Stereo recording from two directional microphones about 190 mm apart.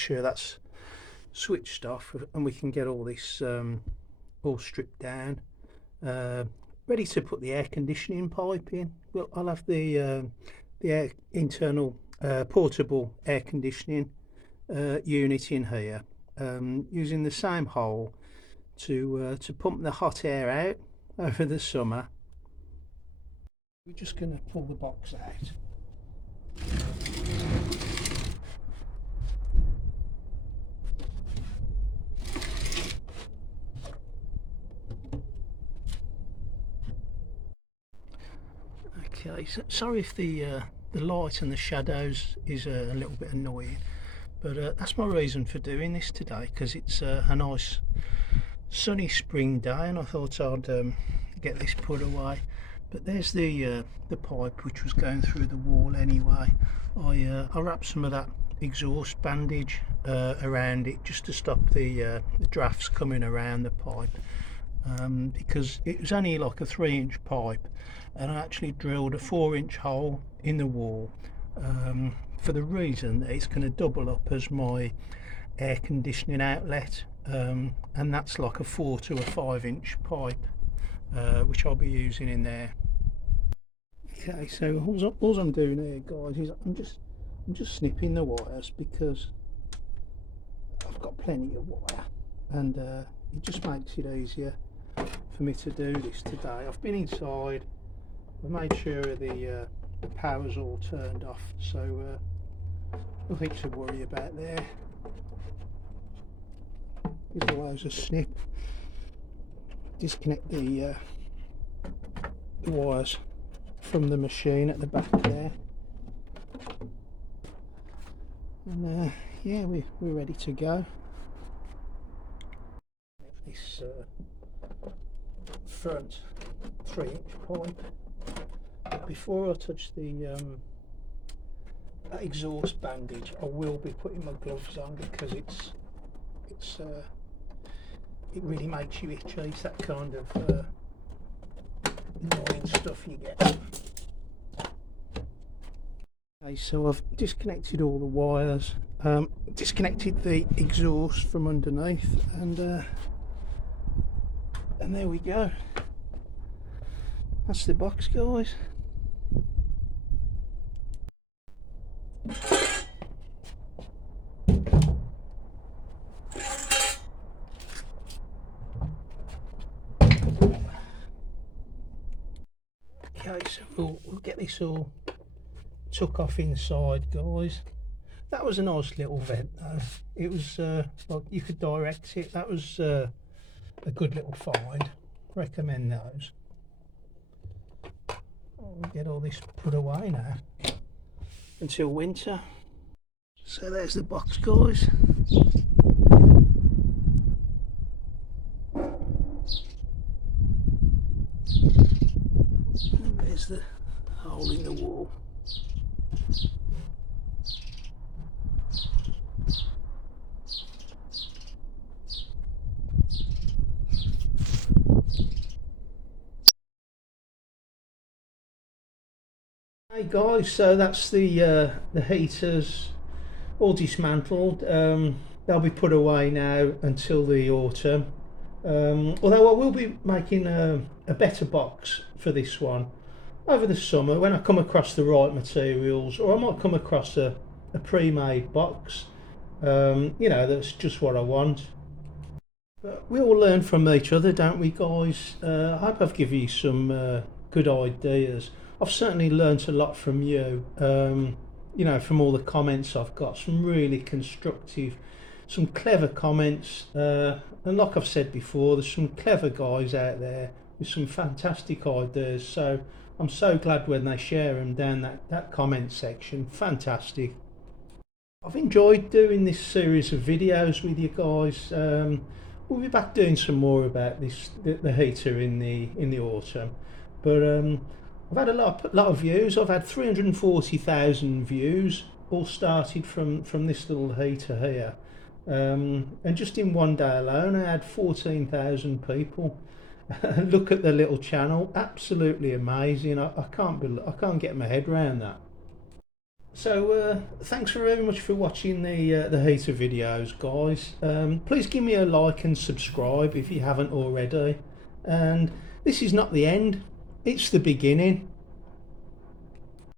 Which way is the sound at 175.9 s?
40° right (ahead or behind).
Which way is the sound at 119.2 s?
40° left (ahead or behind).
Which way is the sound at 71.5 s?
Centre (ahead or behind).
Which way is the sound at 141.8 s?
15° right (ahead or behind).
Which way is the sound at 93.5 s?
25° left (ahead or behind).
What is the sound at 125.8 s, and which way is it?
Speech, 15° right (ahead or behind).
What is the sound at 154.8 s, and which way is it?
Speech, 30° left (ahead or behind).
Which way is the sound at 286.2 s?
45° left (ahead or behind).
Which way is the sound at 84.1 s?
45° left (ahead or behind).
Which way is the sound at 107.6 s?
35° left (ahead or behind).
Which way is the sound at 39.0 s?
5° left (ahead or behind).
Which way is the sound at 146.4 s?
25° left (ahead or behind).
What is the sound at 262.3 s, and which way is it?
Speech, 40° left (ahead or behind).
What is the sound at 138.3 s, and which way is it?
Speech, 5° right (ahead or behind).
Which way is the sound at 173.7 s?
45° right (ahead or behind).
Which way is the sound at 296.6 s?
45° left (ahead or behind).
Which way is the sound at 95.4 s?
10° left (ahead or behind).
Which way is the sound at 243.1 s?
45° left (ahead or behind).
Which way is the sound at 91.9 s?
30° left (ahead or behind).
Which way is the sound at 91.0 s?
30° left (ahead or behind).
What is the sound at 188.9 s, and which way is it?
Speech, 35° right (ahead or behind).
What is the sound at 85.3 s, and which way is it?
Speech, 25° left (ahead or behind).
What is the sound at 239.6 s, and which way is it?
Speech, 45° left (ahead or behind).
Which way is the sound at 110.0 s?
40° left (ahead or behind).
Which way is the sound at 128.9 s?
10° right (ahead or behind).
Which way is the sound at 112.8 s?
35° left (ahead or behind).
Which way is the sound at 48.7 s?
10° left (ahead or behind).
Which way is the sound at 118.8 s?
35° left (ahead or behind).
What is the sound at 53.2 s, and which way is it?
Speech, 5° right (ahead or behind).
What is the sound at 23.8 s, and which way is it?
Speech, 50° left (ahead or behind).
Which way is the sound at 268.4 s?
45° left (ahead or behind).